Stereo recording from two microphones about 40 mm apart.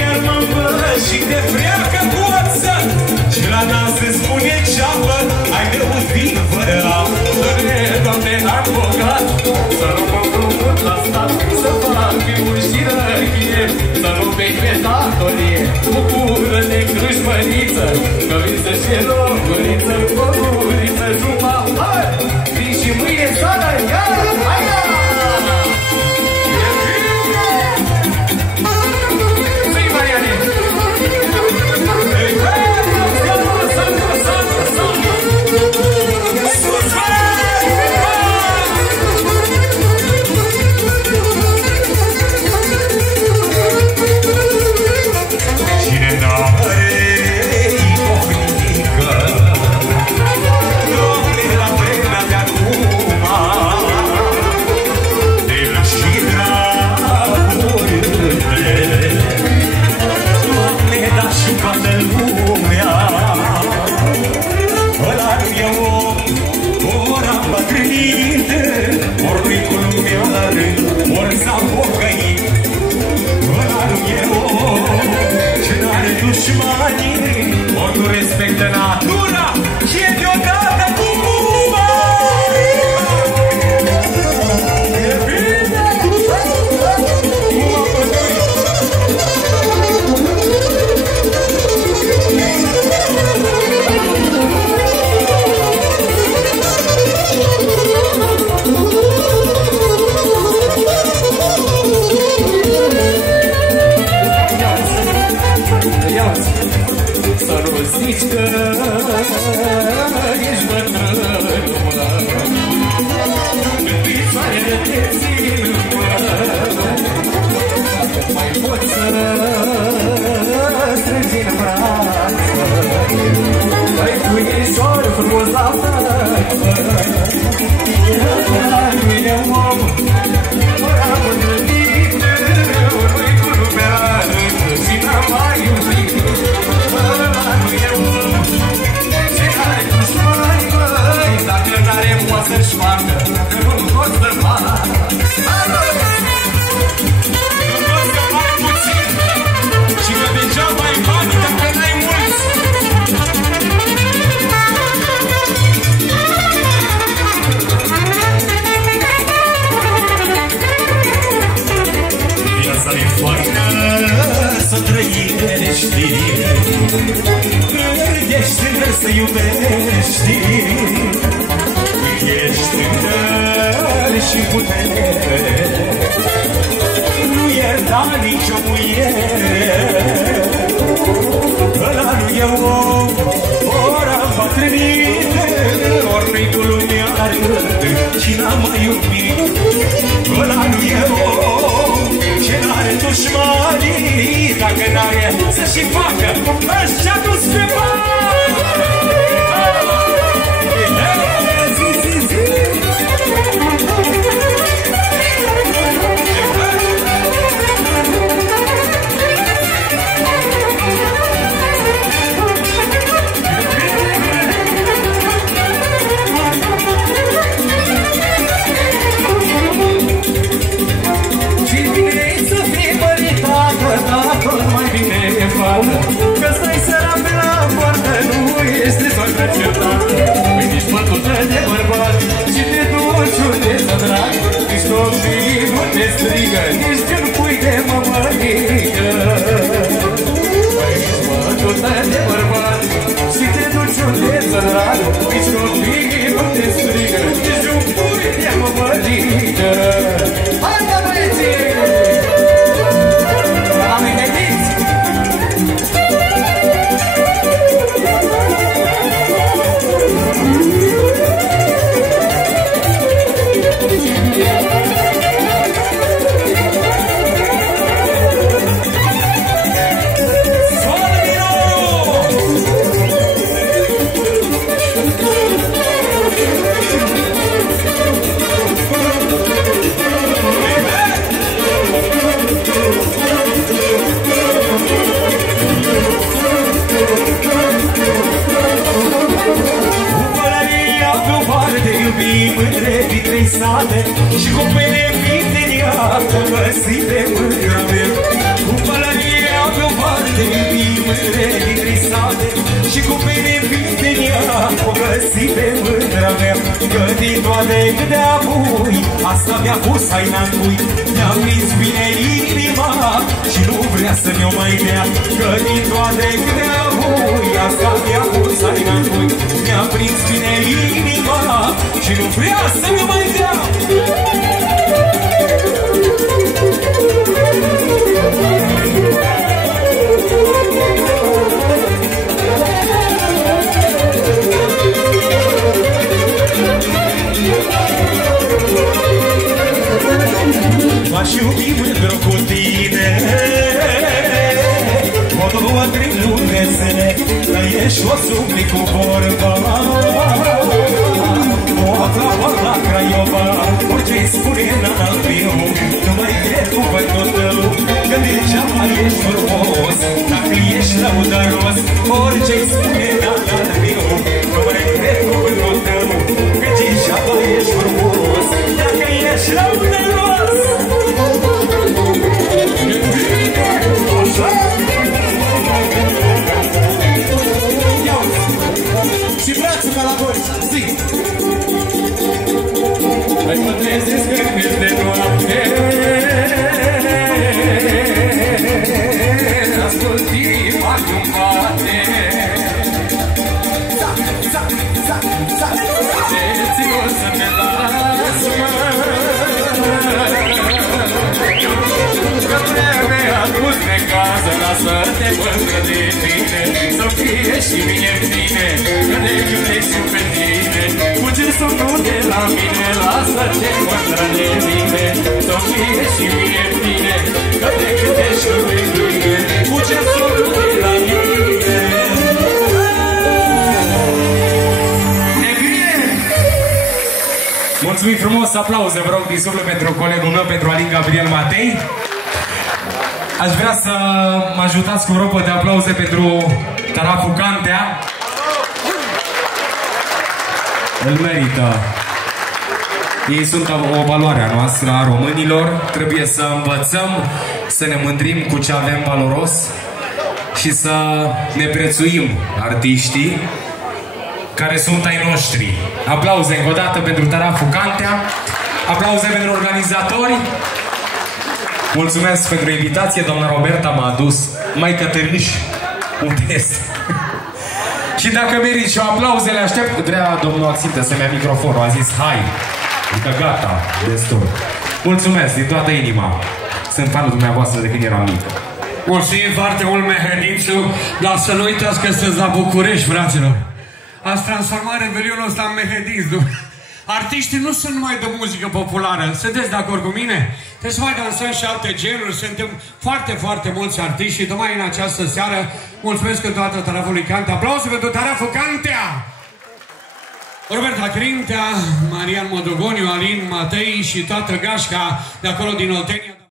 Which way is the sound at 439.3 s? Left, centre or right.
Centre.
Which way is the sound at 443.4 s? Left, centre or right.
Right.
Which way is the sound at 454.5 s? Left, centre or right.
Centre.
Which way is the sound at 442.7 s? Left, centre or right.
Centre.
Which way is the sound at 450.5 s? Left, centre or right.
Centre.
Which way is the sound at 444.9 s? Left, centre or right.
Centre.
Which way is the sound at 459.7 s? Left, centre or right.
Centre.